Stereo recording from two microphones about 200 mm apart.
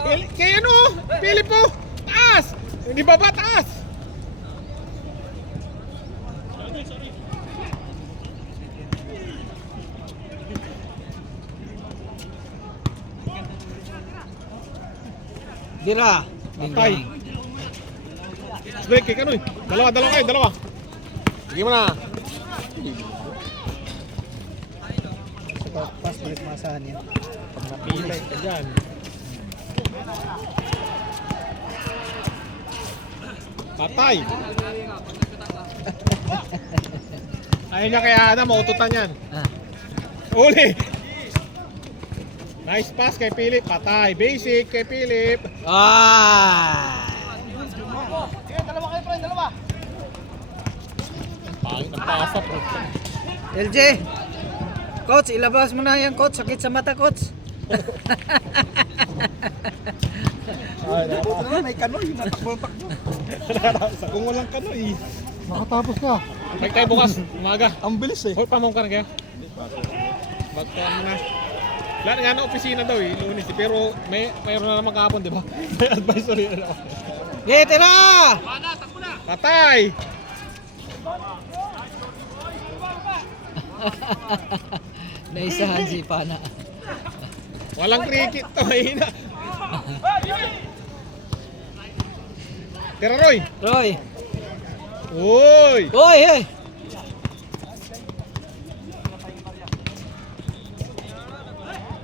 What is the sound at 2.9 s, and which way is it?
Speech, 60° left (ahead or behind).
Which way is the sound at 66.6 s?
55° left (ahead or behind).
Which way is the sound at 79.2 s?
60° left (ahead or behind).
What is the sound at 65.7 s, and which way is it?
Speech, 25° left (ahead or behind).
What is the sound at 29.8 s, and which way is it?
Basketball bounce, 35° right (ahead or behind).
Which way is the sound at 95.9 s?
30° left (ahead or behind).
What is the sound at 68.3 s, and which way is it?
Speech, 55° left (ahead or behind).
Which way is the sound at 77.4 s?
35° left (ahead or behind).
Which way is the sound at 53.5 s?
50° right (ahead or behind).